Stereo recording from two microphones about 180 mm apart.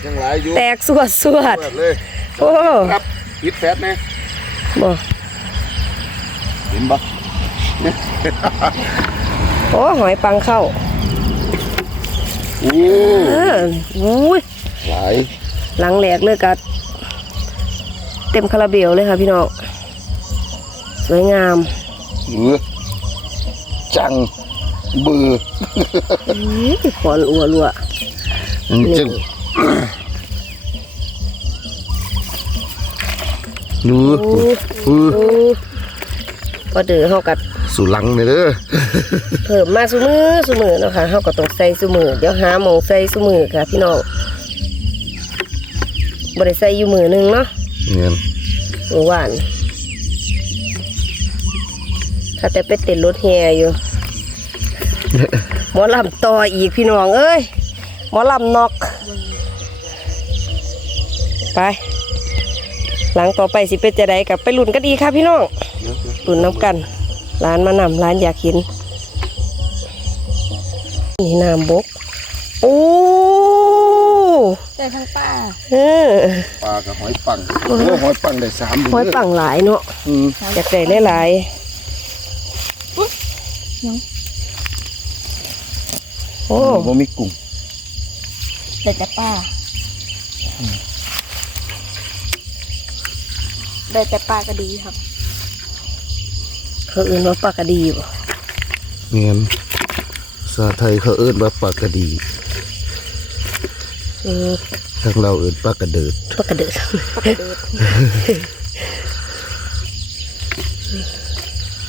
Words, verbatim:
ยังหลายอยู่แตกสวดสวดเลยโอ้ครับปิดแฟตนะบ่เห็นบ่โอ้หอยปังเข้าอู้อู้หลายหลังแหลกเลยกัดเต็มคาราเบลเลยค่ะพี่น้องสวยงามเบือจังเบือขอนอัวรัวจึงดูอือพอเดือเฮากัดสุลังเลยเด้อเพิ่มมาสุมือสุมือเนาะค่ะเฮาก็ต้องใส่สุมือเดี๋ยวหาหมองใส่สุมือค่ะพี่น้องบ่ได้ใส่อยู่มือนึงเนาะเงี้ยมือหวานถ้าแต่ไปติดรถแห่อยู่หมอลำต่ออีกพี่น้องเอ้ยหมอลำนอกไปหลังต่อไปสิเป็นจะได้กับไปลุ้นกันดีค่ะพี่น้องลุ้นน้ำกันร้านมานำร้านอยากเห็นนี่น้ำบกโอ้ได้ทั้งปลาเออปลากับหอยปังโอ้หอยปังได้สามหอยปังหลายเนาะอยากได้หลายโอ้โหมีกุ้งได้แต่ปลาได้แต่ปลากระดีครับเขาเอื้นว่าปลากระดีบ่เงี้ยภาษาไทยเขาเอื้นว่าปลากระดีทางเราเอื้นปลากระเดิดปลากระเดิดปลากระเดิด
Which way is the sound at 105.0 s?
20° left (ahead or behind).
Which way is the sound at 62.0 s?
80° right.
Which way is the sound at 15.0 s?
20° left (ahead or behind).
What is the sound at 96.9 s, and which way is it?
Speech, 5° right (ahead or behind).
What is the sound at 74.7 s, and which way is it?
Speech, 55° right (ahead or behind).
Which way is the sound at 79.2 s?
5° left (ahead or behind).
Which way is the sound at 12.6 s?
5° right (ahead or behind).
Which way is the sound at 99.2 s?
10° left (ahead or behind).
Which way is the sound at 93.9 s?
25° right (ahead or behind).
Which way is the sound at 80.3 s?
15° right (ahead or behind).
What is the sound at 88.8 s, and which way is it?
Cricket, 35° right (ahead or behind).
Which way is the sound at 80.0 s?
25° right (ahead or behind).